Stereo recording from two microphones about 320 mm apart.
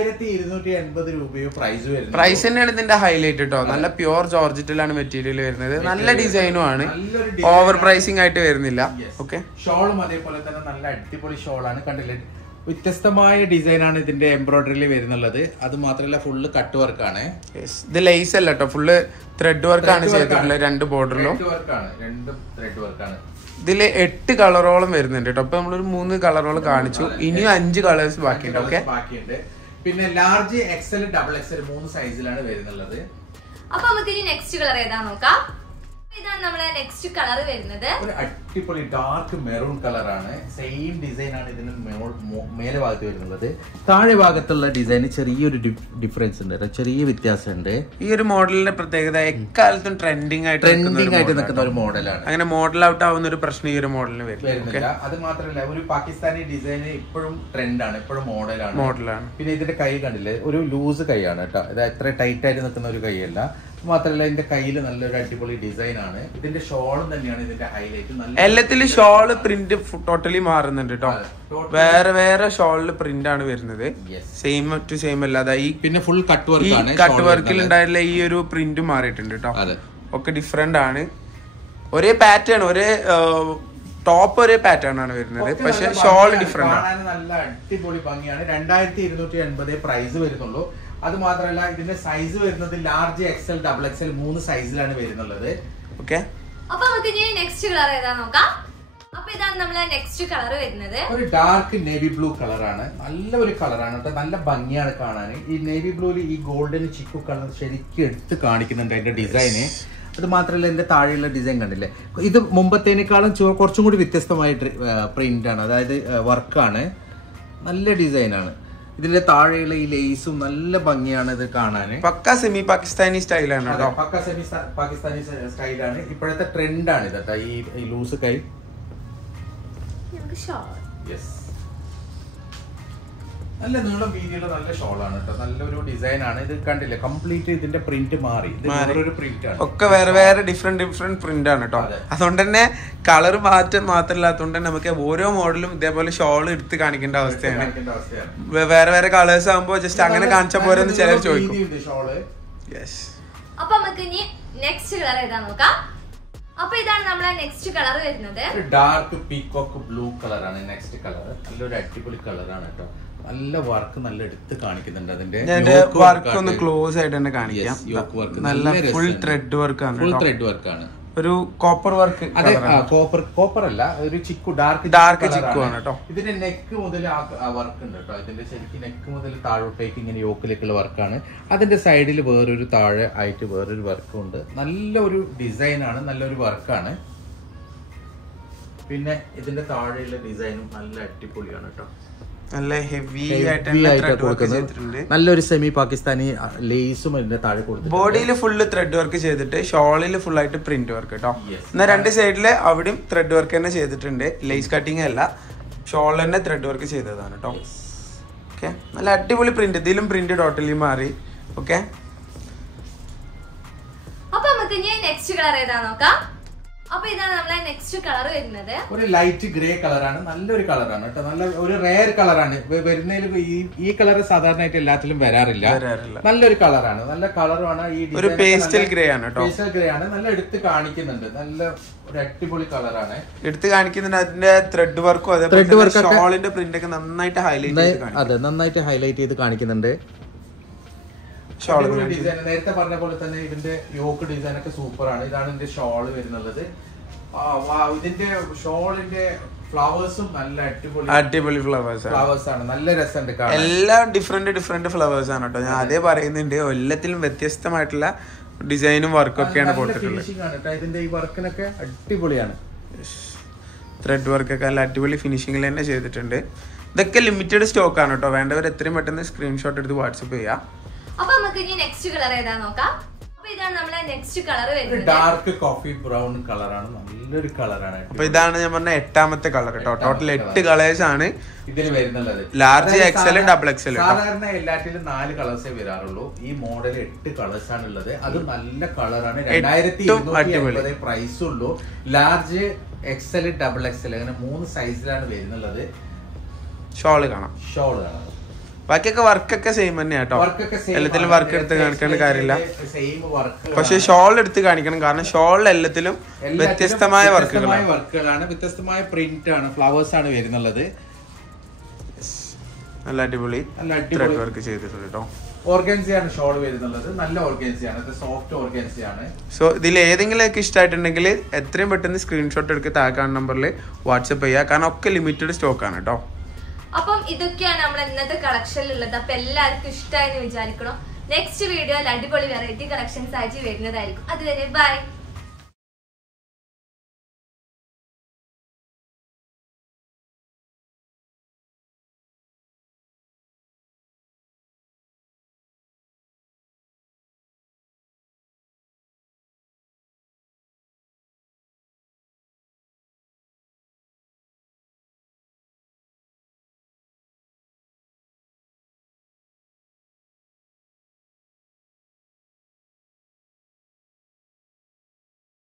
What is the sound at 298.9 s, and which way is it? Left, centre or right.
Speech, centre.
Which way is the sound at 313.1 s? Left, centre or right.
Centre.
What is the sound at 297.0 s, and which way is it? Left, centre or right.
A man's voice, centre.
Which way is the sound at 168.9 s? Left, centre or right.
Centre.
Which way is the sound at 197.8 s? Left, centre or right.
Centre.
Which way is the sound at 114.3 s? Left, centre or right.
Centre.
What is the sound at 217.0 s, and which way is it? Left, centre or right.
Speech, centre.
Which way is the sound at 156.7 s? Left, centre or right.
Centre.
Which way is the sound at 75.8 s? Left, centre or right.
Centre.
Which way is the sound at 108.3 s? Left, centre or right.
Left.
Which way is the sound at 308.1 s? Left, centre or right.
Left.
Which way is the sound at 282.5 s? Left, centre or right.
Centre.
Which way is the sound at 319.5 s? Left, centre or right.
Centre.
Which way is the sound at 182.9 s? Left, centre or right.
Left.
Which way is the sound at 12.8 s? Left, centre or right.
Left.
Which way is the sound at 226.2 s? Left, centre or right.
Left.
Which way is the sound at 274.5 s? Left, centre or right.
Centre.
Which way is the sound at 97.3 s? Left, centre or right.
Centre.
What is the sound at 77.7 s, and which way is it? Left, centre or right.
A man's voice, centre.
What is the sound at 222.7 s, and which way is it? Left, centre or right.
Speech, left.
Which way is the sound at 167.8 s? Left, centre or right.
Centre.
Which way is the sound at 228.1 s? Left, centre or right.
Centre.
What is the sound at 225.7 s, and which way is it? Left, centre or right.
Speech, centre.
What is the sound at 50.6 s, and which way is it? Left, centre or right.
Speech, centre.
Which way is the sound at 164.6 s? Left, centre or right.
Left.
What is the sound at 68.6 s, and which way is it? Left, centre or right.
A man's voice, centre.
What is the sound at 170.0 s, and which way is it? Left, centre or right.
Speech, centre.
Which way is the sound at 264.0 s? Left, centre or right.
Centre.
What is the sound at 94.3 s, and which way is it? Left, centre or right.
Speech, left.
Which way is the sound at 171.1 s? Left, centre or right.
Centre.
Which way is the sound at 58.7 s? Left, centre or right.
Centre.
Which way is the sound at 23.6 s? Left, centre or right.
Centre.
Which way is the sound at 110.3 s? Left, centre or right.
Centre.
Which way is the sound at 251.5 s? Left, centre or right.
Centre.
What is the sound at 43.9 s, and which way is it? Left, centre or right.
Speech, centre.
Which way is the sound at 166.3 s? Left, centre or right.
Centre.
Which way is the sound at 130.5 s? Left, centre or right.
Centre.